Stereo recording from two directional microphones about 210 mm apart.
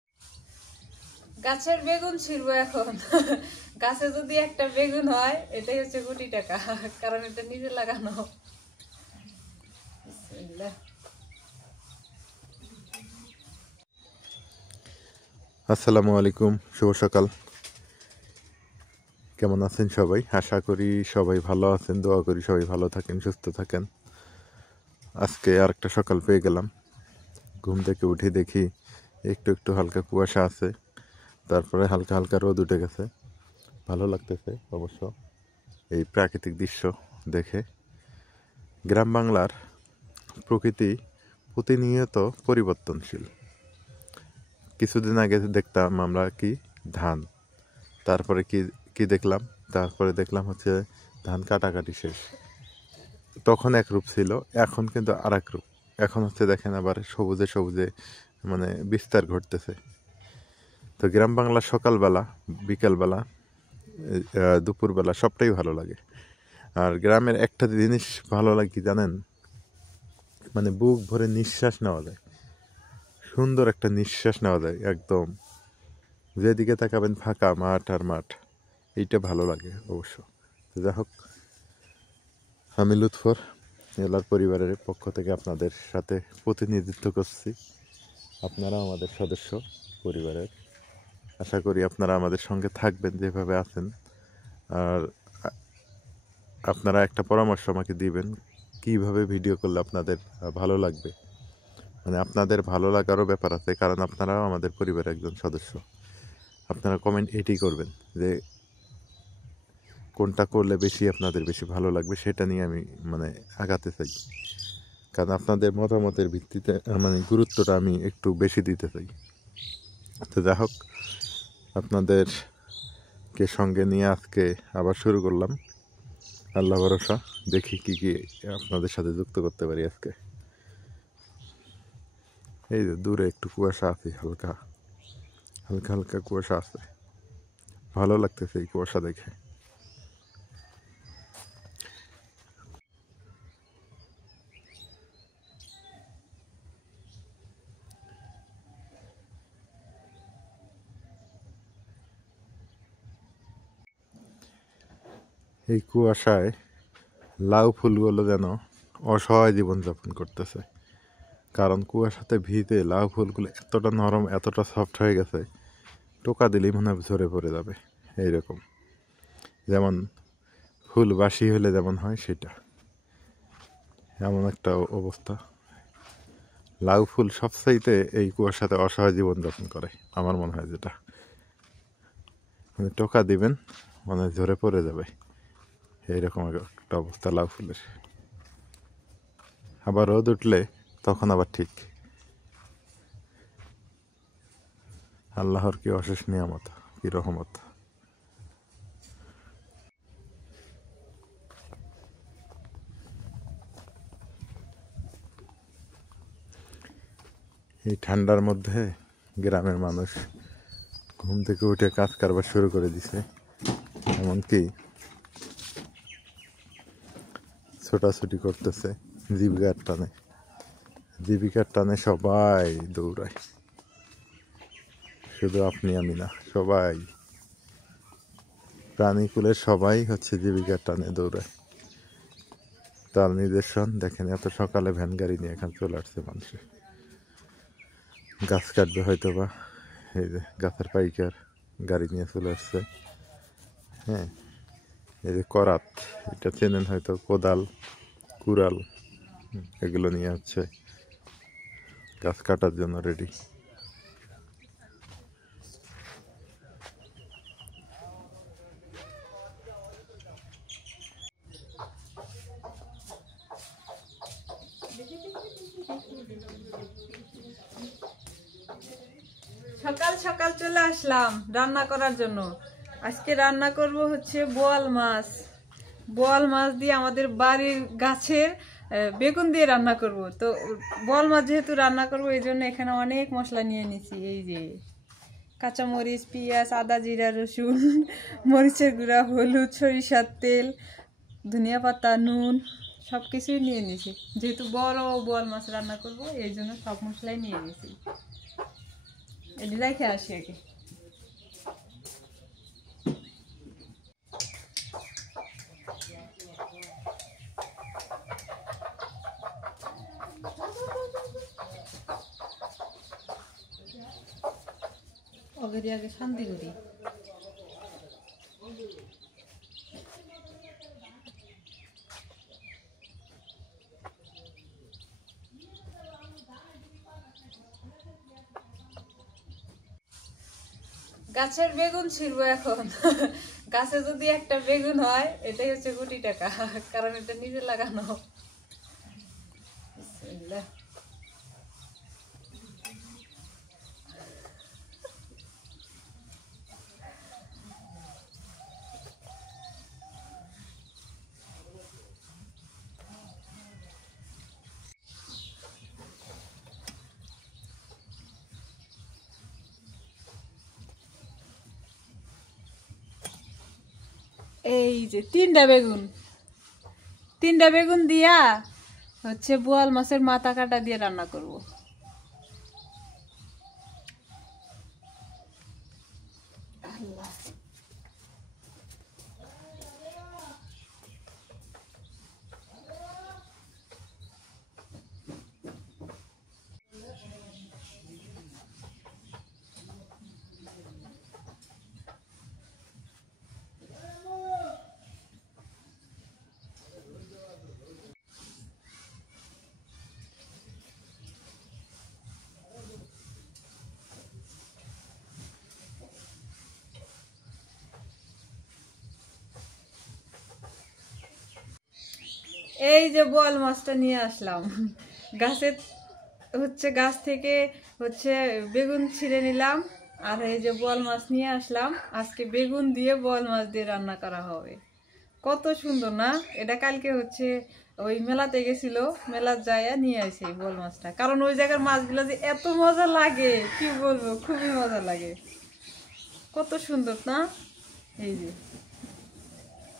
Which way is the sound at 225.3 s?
10° left (ahead or behind).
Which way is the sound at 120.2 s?
5° right (ahead or behind).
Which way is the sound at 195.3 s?
10° left (ahead or behind).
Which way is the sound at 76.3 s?
15° left (ahead or behind).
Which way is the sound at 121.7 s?
Centre (ahead or behind).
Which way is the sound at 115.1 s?
15° left (ahead or behind).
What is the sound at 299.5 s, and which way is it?
A woman's voice, 15° left (ahead or behind).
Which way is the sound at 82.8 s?
20° left (ahead or behind).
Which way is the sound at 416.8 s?
5° right (ahead or behind).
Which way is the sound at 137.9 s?
10° left (ahead or behind).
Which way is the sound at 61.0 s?
10° left (ahead or behind).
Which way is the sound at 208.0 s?
5° left (ahead or behind).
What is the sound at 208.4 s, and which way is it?
Speech, 10° left (ahead or behind).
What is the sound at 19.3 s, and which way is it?
Speech, 10° left (ahead or behind).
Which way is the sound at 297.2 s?
5° right (ahead or behind).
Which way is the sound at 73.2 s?
10° left (ahead or behind).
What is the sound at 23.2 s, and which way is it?
Speech, 10° left (ahead or behind).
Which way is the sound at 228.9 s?
15° left (ahead or behind).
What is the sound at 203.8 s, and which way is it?
Clip-clop, 15° left (ahead or behind).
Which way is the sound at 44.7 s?
5° left (ahead or behind).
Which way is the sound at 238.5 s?
15° left (ahead or behind).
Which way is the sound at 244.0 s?
15° left (ahead or behind).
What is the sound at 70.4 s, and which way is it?
Speech, 15° left (ahead or behind).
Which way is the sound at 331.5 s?
15° right (ahead or behind).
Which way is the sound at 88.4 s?
25° left (ahead or behind).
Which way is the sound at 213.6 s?
30° left (ahead or behind).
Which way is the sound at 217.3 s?
15° left (ahead or behind).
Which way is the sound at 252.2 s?
10° left (ahead or behind).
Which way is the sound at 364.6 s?
25° left (ahead or behind).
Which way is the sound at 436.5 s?
Centre (ahead or behind).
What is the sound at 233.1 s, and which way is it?
Speech, 10° left (ahead or behind).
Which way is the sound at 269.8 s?
5° right (ahead or behind).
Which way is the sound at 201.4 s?
10° left (ahead or behind).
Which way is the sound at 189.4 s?
5° left (ahead or behind).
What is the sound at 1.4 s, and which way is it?
A woman's voice, 15° right (ahead or behind).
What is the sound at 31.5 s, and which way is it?
Speech, 20° left (ahead or behind).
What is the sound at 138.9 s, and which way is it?
Speech, 10° left (ahead or behind).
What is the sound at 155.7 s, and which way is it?
Speech, 5° left (ahead or behind).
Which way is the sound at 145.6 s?
40° left (ahead or behind).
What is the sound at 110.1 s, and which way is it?
Speech, 15° left (ahead or behind).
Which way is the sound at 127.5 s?
5° left (ahead or behind).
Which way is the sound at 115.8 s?
30° left (ahead or behind).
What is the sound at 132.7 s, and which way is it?
Speech, 10° left (ahead or behind).